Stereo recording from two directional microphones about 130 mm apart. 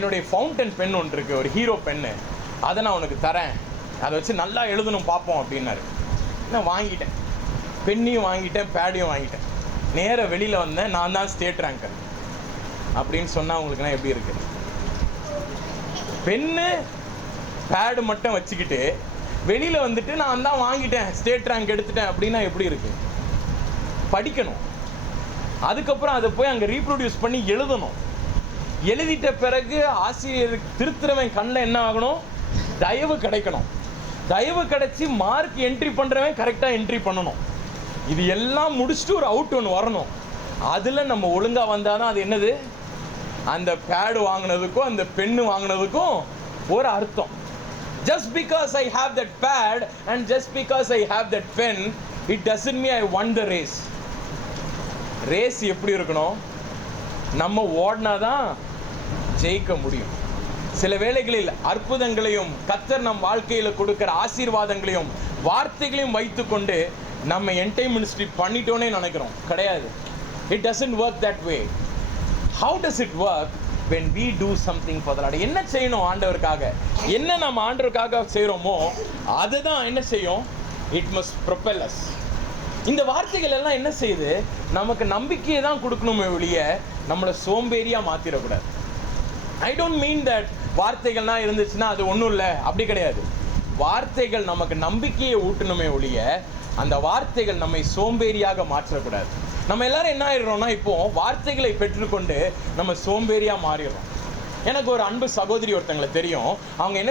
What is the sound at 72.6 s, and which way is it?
Speech, 25° left (ahead or behind).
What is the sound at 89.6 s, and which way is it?
A man's voice, 25° left (ahead or behind).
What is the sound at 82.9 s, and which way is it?
Speech, 30° left (ahead or behind).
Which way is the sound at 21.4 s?
15° left (ahead or behind).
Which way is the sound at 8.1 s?
25° left (ahead or behind).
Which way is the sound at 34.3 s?
20° left (ahead or behind).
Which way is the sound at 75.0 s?
15° left (ahead or behind).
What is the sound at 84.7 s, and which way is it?
A man's voice, 20° left (ahead or behind).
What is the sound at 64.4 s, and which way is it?
A man's voice, 20° left (ahead or behind).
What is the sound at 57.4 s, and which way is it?
Speech, 15° left (ahead or behind).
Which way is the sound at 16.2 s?
15° left (ahead or behind).